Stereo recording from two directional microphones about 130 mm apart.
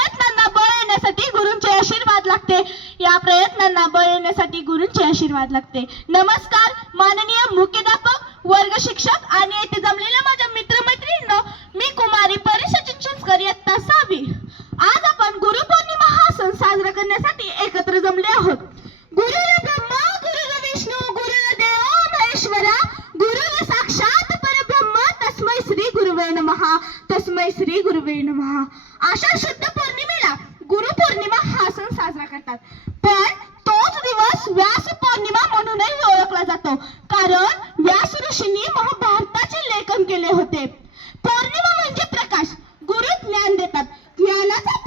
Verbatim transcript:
प्रयत्नांना बळ येण्यासाठी गुरूंचे आशीर्वाद लागते. या प्रयत्नांना बळ येण्यासाठी गुरूंचे आशीर्वाद लागते. नमस्कार माननीय मुख्याध्यापक, वर्ग शिक्षक आणि येथे जमलेल्या माझ्या मित्रमैत्रिणींनो, मी कुमारी परी चिंचकर इयत्ता सहावी. आज आपण गुरुपौर्णिमा हा सण साजरा करण्यासाठी एकत्र जमले आहोत. गुरुर् ब्रह्मा गुरुर् विष्णू गुरुर्देव महेश्वरा गुरुर् साक्षात परब्रह्म तस्मै श्री गुरुवे नमः तस्मै श्री गुरुवे नमः. अशा शुद्ध पौर्णिमेला गुरुपौर्णिमा हा सण साजरा करतात. पण तोच दिवस व्यास पौर्णिमा म्हणूनही ओळखला जातो, कारण व्यास ऋषींनी महाभारताचे लेखन केले होते. पौर्णिमा म्हणजे प्रकाश. गुरु ज्ञान देतात. ज्ञानाचा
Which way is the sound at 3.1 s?
40° right (ahead or behind).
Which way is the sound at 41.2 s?
35° right (ahead or behind).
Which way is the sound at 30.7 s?
20° right (ahead or behind).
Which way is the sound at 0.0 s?
35° right (ahead or behind).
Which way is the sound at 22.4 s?
15° right (ahead or behind).